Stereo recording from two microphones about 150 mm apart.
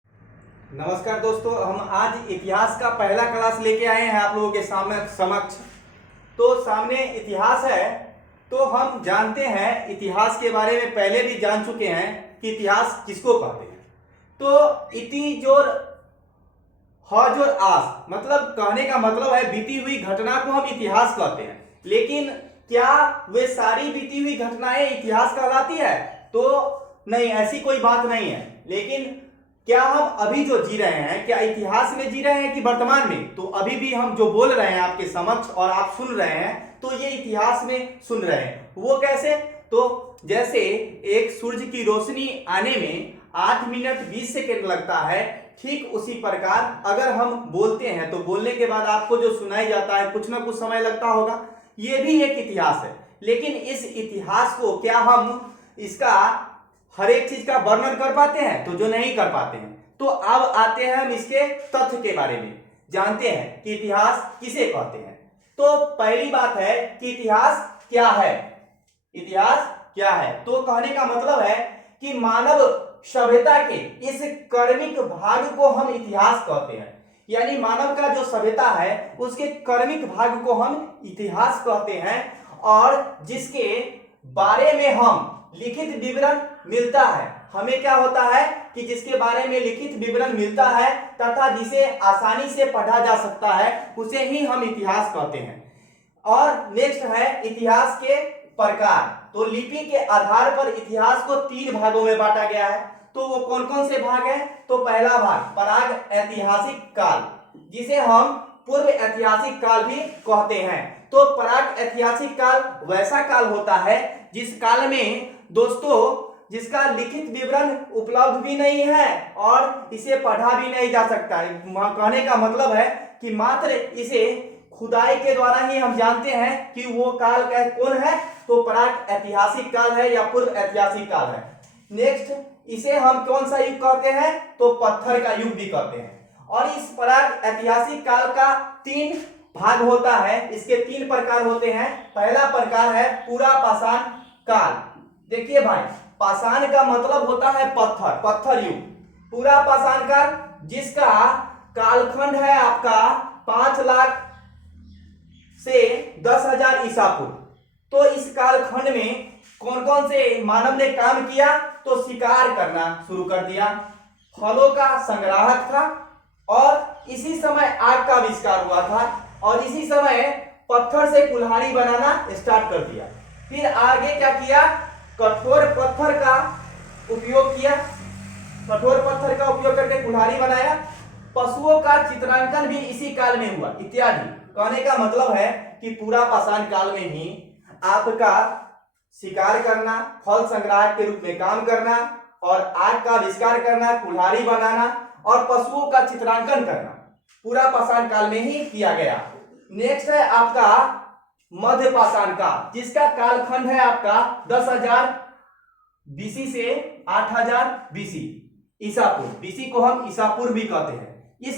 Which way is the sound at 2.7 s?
15° left (ahead or behind).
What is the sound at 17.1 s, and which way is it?
A man's voice, 20° left (ahead or behind).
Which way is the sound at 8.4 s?
15° left (ahead or behind).